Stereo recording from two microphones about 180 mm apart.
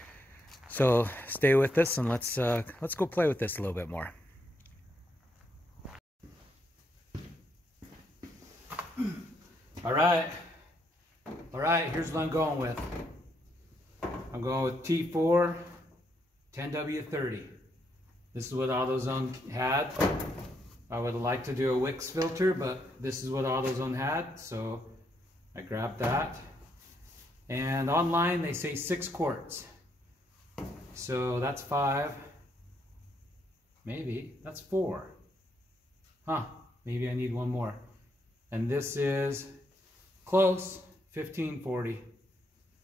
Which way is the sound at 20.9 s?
15° right (ahead or behind).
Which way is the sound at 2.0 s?
10° left (ahead or behind).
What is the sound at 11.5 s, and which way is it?
Speech, 15° right (ahead or behind).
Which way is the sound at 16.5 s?
15° right (ahead or behind).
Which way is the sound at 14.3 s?
15° right (ahead or behind).